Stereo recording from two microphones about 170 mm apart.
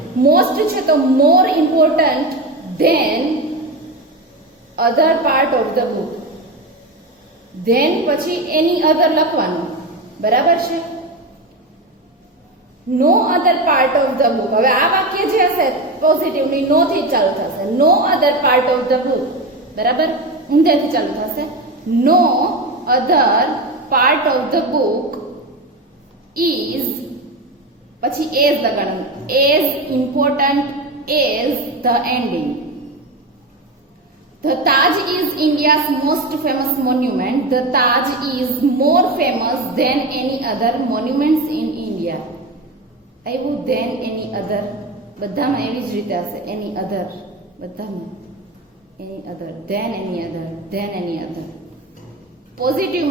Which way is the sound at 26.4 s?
60° right (ahead or behind).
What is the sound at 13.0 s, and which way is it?
A woman's voice, 55° right (ahead or behind).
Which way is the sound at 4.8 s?
65° right (ahead or behind).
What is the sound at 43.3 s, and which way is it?
A woman's voice, 65° right (ahead or behind).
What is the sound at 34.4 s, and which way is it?
A woman's voice, 60° right (ahead or behind).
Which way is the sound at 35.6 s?
60° right (ahead or behind).